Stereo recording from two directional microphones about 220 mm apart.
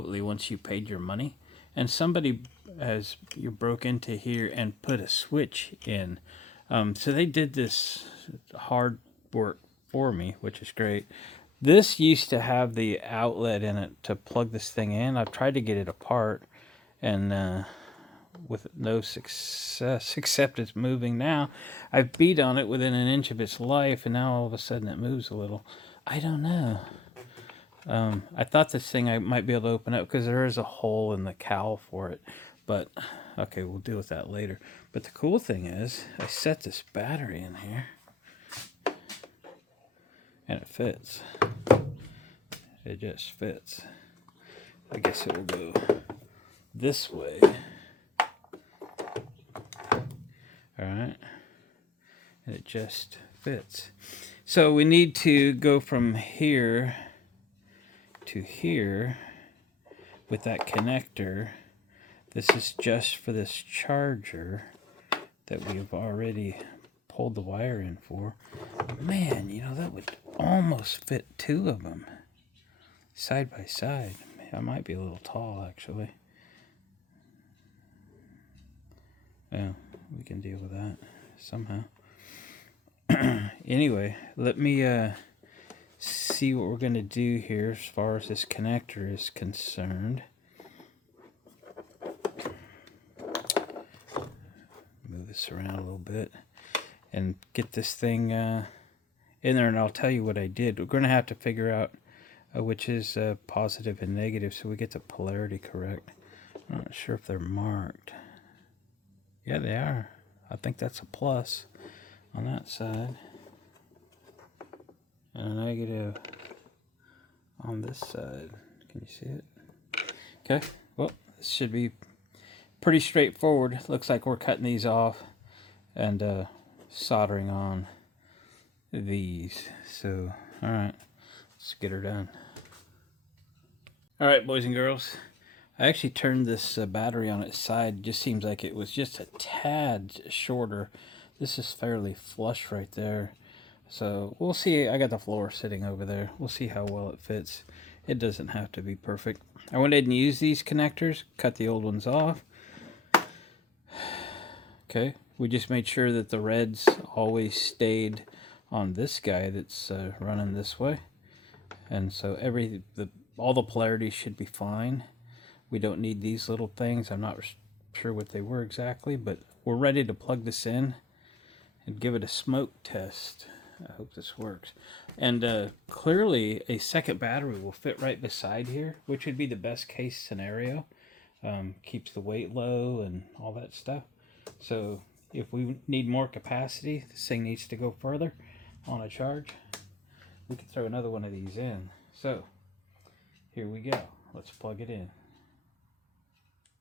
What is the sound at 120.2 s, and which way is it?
Speech, 20° left (ahead or behind).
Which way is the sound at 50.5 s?
35° left (ahead or behind).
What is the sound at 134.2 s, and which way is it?
Speech, 20° left (ahead or behind).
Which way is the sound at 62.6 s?
35° left (ahead or behind).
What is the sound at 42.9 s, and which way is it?
Speech, 30° left (ahead or behind).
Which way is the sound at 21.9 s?
15° left (ahead or behind).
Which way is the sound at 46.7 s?
25° left (ahead or behind).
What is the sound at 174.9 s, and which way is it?
Speech, 20° left (ahead or behind).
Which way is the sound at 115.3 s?
20° left (ahead or behind).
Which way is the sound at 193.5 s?
30° left (ahead or behind).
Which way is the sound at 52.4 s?
35° left (ahead or behind).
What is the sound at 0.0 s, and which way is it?
Speech, 25° left (ahead or behind).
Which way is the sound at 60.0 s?
35° left (ahead or behind).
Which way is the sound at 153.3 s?
25° left (ahead or behind).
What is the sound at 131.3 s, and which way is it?
Speech, 20° left (ahead or behind).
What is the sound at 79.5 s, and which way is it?
Speech, 40° left (ahead or behind).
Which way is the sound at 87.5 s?
35° left (ahead or behind).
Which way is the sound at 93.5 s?
40° left (ahead or behind).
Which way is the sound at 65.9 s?
35° left (ahead or behind).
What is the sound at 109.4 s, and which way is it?
Speech, 35° left (ahead or behind).